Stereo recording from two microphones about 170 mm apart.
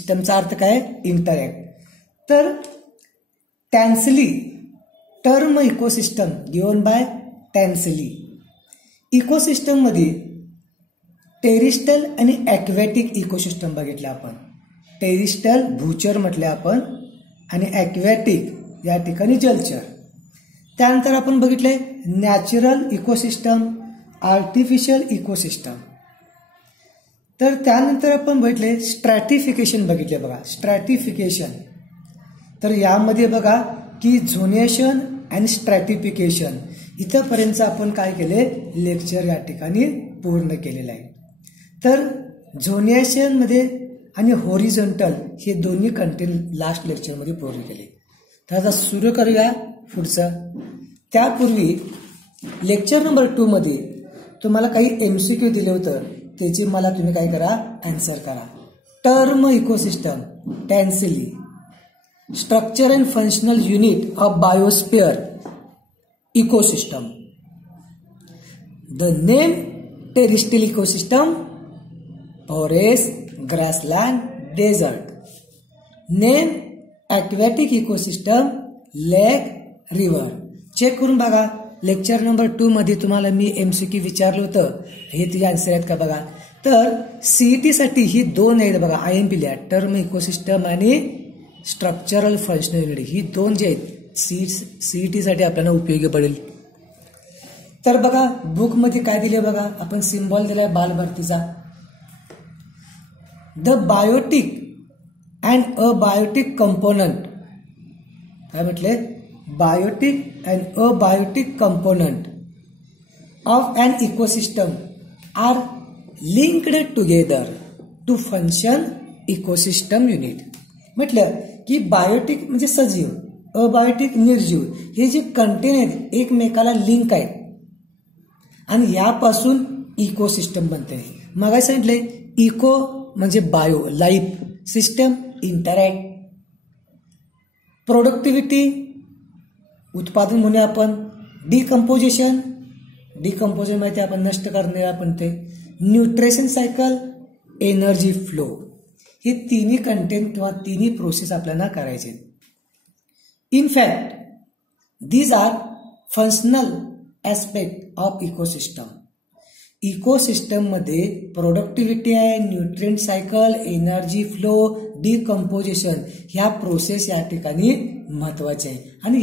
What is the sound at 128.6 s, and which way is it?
A man's voice, 35° left (ahead or behind).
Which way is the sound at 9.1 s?
45° left (ahead or behind).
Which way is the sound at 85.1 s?
40° left (ahead or behind).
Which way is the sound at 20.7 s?
40° left (ahead or behind).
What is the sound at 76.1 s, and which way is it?
A woman's voice, 30° left (ahead or behind).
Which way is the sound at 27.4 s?
50° left (ahead or behind).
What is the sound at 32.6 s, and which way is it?
A woman's voice, 45° left (ahead or behind).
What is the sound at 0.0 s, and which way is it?
A woman's voice, 45° left (ahead or behind).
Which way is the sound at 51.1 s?
40° left (ahead or behind).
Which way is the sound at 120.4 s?
35° left (ahead or behind).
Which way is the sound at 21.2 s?
40° left (ahead or behind).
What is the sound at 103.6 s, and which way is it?
Speech, 40° left (ahead or behind).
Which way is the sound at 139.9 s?
45° left (ahead or behind).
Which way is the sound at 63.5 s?
35° left (ahead or behind).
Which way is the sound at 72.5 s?
30° left (ahead or behind).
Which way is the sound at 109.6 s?
55° left (ahead or behind).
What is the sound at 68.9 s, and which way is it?
A woman's voice, 30° left (ahead or behind).